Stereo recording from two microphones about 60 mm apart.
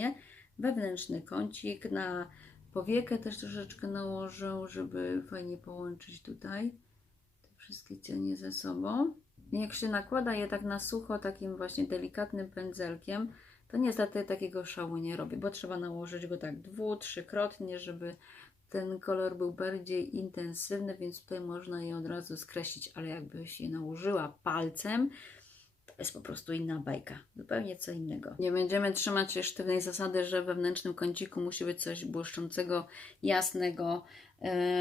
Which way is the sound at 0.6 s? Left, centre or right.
Left.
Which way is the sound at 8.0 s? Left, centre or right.
Left.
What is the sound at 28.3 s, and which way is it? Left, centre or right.
Speech, left.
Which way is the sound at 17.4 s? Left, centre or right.
Left.